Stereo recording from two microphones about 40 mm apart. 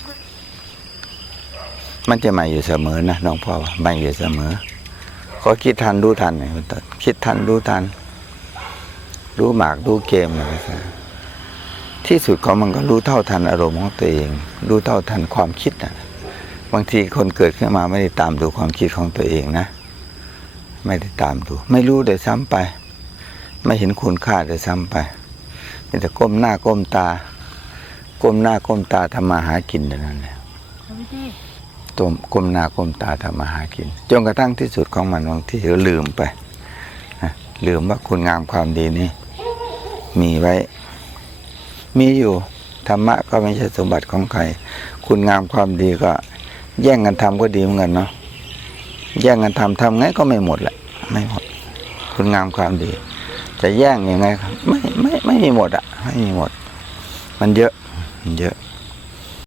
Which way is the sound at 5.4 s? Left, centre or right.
Centre.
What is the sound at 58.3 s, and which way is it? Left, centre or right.
Speech, left.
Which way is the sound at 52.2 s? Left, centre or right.
Centre.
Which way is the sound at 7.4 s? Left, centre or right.
Centre.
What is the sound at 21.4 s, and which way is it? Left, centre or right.
Speech, centre.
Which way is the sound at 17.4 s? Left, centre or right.
Centre.